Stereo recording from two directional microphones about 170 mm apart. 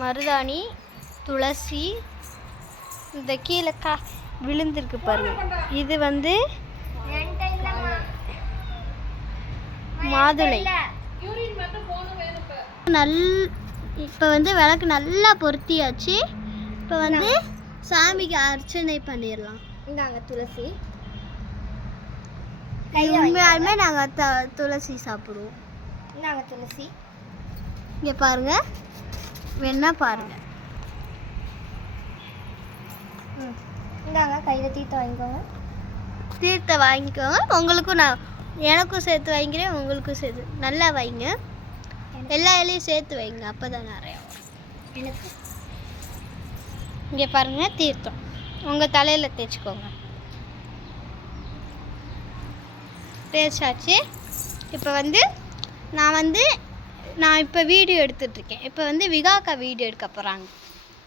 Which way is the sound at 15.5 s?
25° left (ahead or behind).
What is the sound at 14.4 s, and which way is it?
A woman's voice, 20° right (ahead or behind).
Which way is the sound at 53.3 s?
15° right (ahead or behind).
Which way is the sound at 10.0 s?
5° right (ahead or behind).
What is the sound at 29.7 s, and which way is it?
A woman's voice, 10° right (ahead or behind).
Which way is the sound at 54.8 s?
15° right (ahead or behind).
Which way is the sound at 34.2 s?
50° right (ahead or behind).